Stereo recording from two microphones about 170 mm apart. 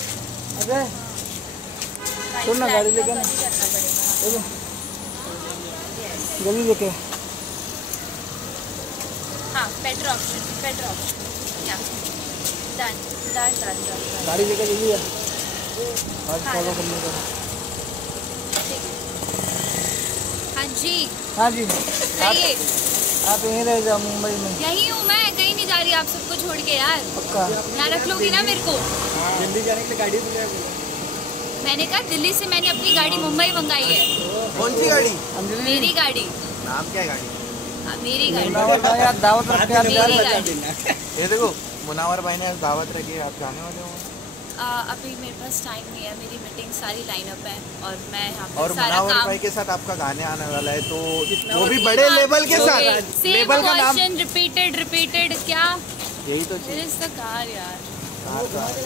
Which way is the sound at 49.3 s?
20° left (ahead or behind).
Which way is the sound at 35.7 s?
Centre (ahead or behind).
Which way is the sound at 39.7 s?
5° left (ahead or behind).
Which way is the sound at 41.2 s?
20° left (ahead or behind).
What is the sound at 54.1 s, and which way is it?
Speech, 5° left (ahead or behind).